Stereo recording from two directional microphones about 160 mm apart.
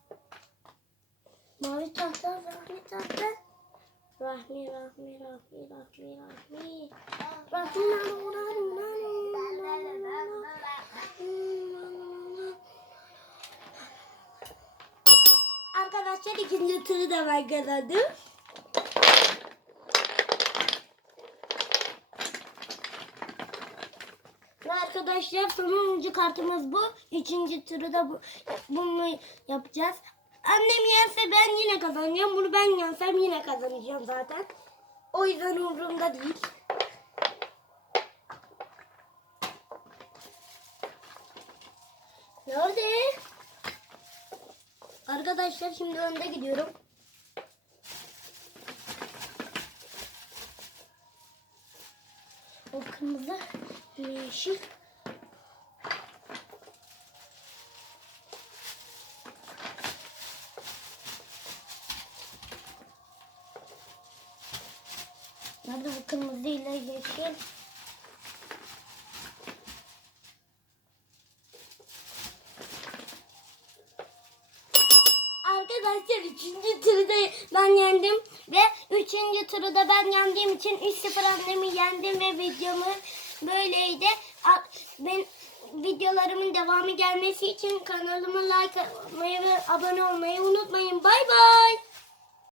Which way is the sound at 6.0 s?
25° left (ahead or behind).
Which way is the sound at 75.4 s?
35° left (ahead or behind).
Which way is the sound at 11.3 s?
20° left (ahead or behind).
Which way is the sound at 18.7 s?
10° right (ahead or behind).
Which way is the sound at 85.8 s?
45° left (ahead or behind).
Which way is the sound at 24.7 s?
25° left (ahead or behind).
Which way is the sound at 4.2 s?
25° left (ahead or behind).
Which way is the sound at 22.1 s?
Centre (ahead or behind).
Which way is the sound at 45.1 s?
30° left (ahead or behind).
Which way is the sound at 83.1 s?
45° left (ahead or behind).